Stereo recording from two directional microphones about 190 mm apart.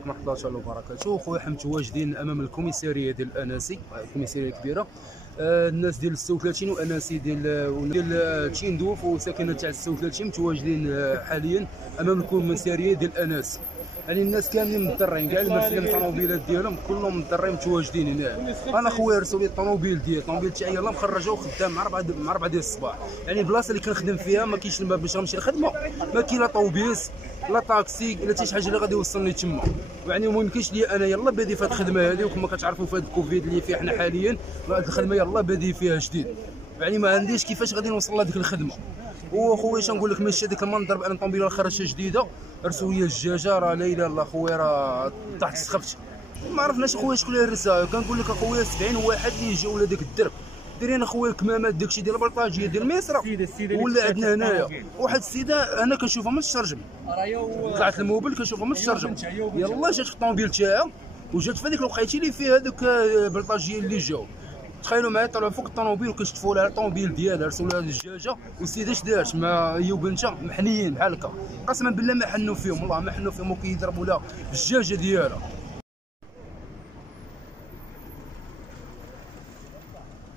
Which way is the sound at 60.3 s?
10° right (ahead or behind).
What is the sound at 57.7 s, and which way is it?
A man's voice, 10° right (ahead or behind).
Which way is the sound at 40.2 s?
15° right (ahead or behind).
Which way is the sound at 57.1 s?
50° right (ahead or behind).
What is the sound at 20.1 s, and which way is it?
A man's voice, 15° right (ahead or behind).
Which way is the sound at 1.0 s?
20° right (ahead or behind).